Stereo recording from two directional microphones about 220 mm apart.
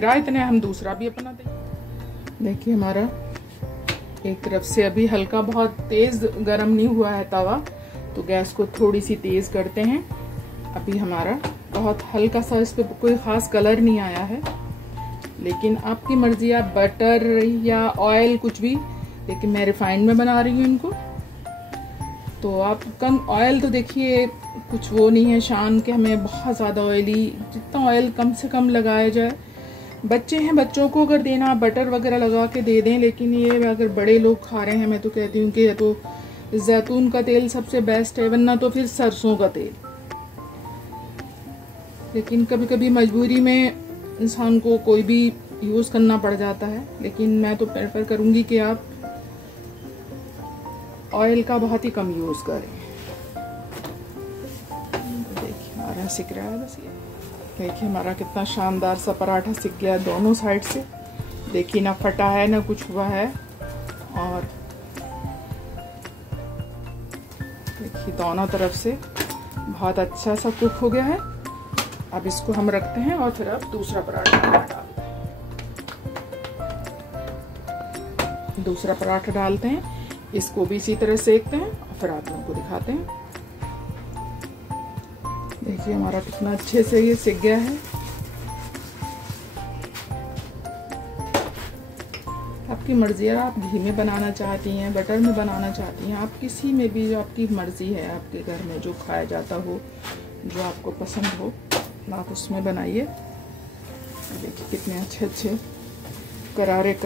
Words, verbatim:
इतने हम दूसरा भी अपना देंगे। देखिए हमारा एक तरफ से अभी हल्का बहुत तेज गरम नहीं हुआ है तवा, तो गैस को थोड़ी सी तेज करते हैं। अभी हमारा बहुत हल्का सा, इस पे कोई खास कलर नहीं आया है, लेकिन आपकी मर्जी, आप बटर या ऑयल कुछ भी, लेकिन मैं रिफाइंड में बना रही हूँ इनको। तो आप कम ऑयल तो देखिए कुछ वो नहीं है शान के हमें बहुत ज़्यादा ऑयली, जितना ऑयल कम से कम लगाया जाए। बच्चे हैं, बच्चों को अगर देना बटर वगैरह लगा के दे दें, लेकिन ये अगर बड़े लोग खा रहे हैं मैं तो कहती हूँ कि या तो जैतून का तेल सबसे बेस्ट है, वरना तो फिर सरसों का तेल। लेकिन कभी कभी मजबूरी में इंसान को कोई भी यूज़ करना पड़ जाता है, लेकिन मैं तो प्रेफर करूँगी कि आप ऑयल का बहुत ही कम यूज़ करें। देखिए हमारा सिक रहा है, बस ये देखिए हमारा कितना शानदार सा पराठा सिक गया दोनों साइड से। देखिए ना फटा है ना कुछ हुआ है, और देखिए दोनों तरफ से बहुत अच्छा सा कुक हो गया है। अब इसको हम रखते हैं और फिर अब दूसरा पराठा डालते हैं। दूसरा पराठा डालते हैं, इसको भी इसी तरह सेकते हैं और फिर आप लोगों को दिखाते हैं। देखिए हमारा कितना अच्छे से ये सिक गया है। आपकी मर्जी है, आप घी में बनाना चाहती हैं, बटर में बनाना चाहती हैं, आप किसी में भी, जो आपकी मर्जी है, आपके घर में जो खाया जाता हो, जो आपको पसंद हो, आप उसमें बनाइए। देखिए कितने अच्छे अच्छे करारे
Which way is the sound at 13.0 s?
10° left (ahead or behind).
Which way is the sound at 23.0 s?
20° left (ahead or behind).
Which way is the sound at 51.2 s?
15° left (ahead or behind).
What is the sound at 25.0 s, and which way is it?
Speech, 20° left (ahead or behind).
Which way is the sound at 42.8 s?
20° left (ahead or behind).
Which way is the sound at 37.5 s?
20° left (ahead or behind).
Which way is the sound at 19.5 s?
20° left (ahead or behind).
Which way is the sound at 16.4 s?
20° left (ahead or behind).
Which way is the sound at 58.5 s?
10° left (ahead or behind).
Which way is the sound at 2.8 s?
20° left (ahead or behind).